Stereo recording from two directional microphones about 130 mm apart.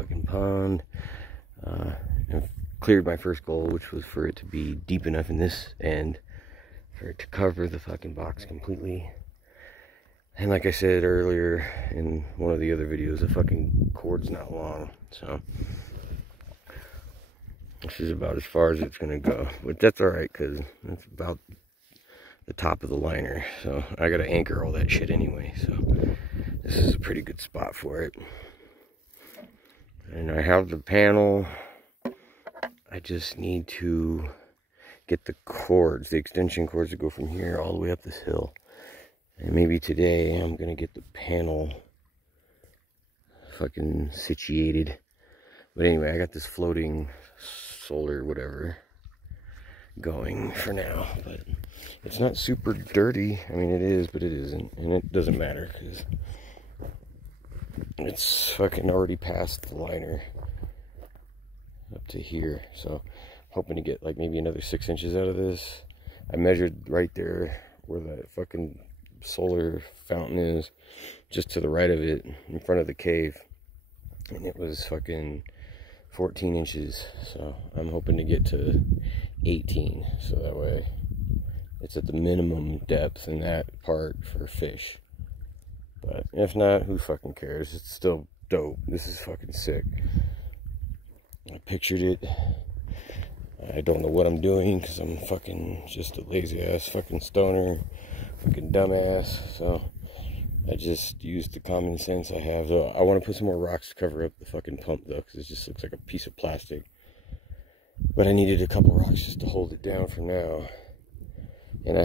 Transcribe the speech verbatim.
fucking pond. Uh, I've cleared my first goal, which was for it to be deep enough in this end for it to cover the fucking box completely. And like I said earlier in one of the other videos, the fucking cord's not long, so this is about as far as it's gonna go. But that's alright, because that's about the top of the liner, so I gotta anchor all that shit anyway, so this is a pretty good spot for it. And I have the panel. I just need to get the cords, the extension cords, to go from here all the way up this hill. And maybe today I'm gonna get the panel fucking situated. But anyway, I got this floating solar whatever going for now. But it's not super dirty. I mean, it is, but it isn't. And it doesn't matter because it's fucking already past the liner up to here. So I'm hoping to get like maybe another six inches out of this. I measured right there where the fucking solar fountain is, just to the right of it in front of the cave, and it was fucking fourteen inches, so I'm hoping to get to eighteen, so that way it's at the minimum depth in that part for fish. But if not, who fucking cares? It's still dope. This is fucking sick. I pictured it. I don't know what I'm doing because I'm fucking just a lazy ass fucking stoner, fucking dumbass. So I just used the common sense I have. So I want to put some more rocks to cover up the fucking pump though, because it just looks like a piece of plastic. But I needed a couple rocks just to hold it down for now. And I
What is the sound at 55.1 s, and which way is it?
Speech, 60° left (ahead or behind).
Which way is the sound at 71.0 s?
60° left (ahead or behind).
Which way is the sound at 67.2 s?
25° left (ahead or behind).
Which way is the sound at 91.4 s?
55° left (ahead or behind).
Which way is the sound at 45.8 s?
25° left (ahead or behind).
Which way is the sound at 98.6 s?
45° left (ahead or behind).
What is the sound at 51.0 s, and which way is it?
Speech, 70° left (ahead or behind).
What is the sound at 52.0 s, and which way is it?
Speech, 50° left (ahead or behind).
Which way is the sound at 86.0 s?
45° left (ahead or behind).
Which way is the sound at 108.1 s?
55° left (ahead or behind).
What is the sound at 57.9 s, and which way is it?
Speech, 45° left (ahead or behind).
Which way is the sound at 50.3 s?
20° left (ahead or behind).